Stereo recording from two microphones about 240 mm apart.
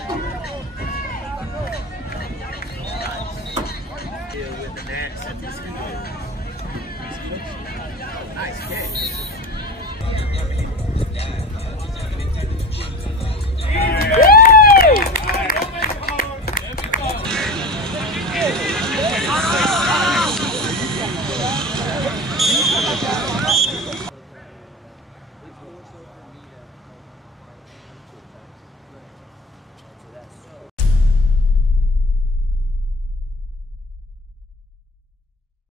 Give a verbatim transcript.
With the next at this nice catch.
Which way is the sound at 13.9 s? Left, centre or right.
Left.